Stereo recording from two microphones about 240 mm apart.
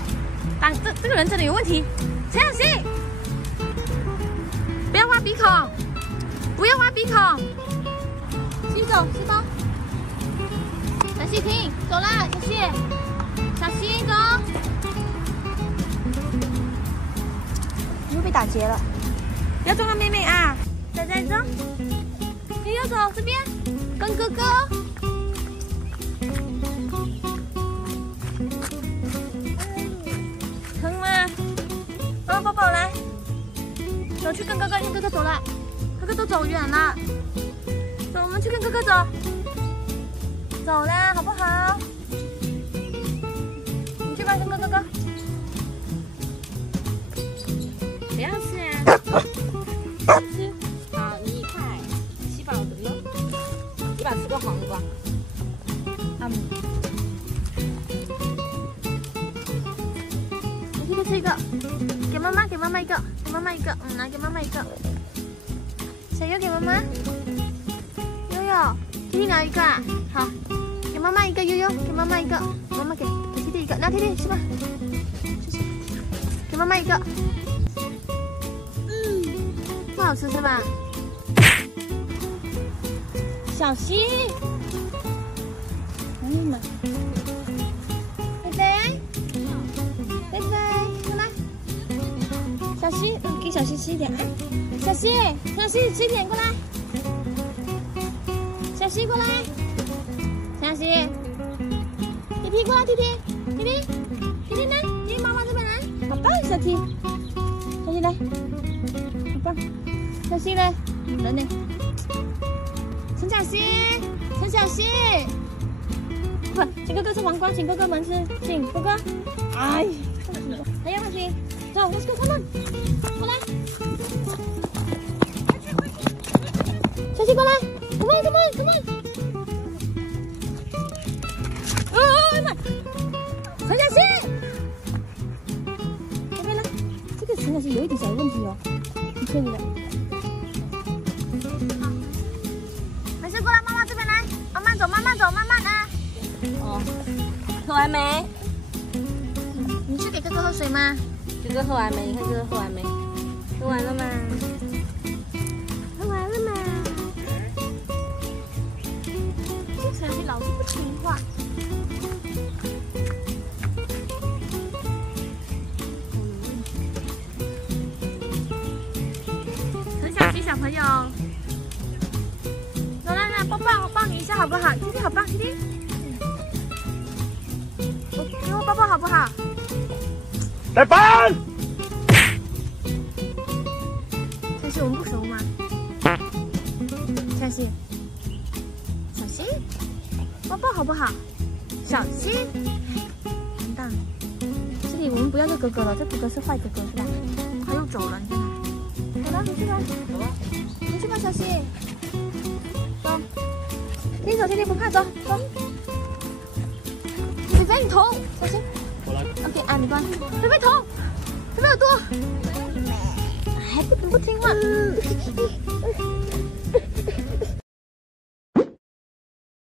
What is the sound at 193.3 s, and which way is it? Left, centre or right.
Music, centre.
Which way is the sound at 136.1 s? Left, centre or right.
Centre.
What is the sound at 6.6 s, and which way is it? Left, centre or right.
Speech, centre.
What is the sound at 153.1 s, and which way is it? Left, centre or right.
Music, centre.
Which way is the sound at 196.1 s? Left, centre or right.
Centre.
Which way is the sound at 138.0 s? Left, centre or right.
Centre.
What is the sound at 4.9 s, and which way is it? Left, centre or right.
Music, centre.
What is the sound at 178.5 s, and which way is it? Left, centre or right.
Music, centre.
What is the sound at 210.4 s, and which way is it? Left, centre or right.
Music, centre.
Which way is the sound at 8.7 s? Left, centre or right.
Centre.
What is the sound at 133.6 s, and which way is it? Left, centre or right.
Music, centre.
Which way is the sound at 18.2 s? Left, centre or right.
Centre.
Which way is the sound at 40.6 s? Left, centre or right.
Centre.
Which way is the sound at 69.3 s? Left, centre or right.
Centre.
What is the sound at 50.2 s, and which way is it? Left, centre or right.
Bow-wow, centre.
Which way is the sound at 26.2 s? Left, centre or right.
Centre.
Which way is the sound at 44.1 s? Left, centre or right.
Centre.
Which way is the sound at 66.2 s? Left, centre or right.
Centre.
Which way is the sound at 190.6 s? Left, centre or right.
Centre.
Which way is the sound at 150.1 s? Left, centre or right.
Centre.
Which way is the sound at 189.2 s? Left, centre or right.
Centre.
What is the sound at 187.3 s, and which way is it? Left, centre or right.
Music, centre.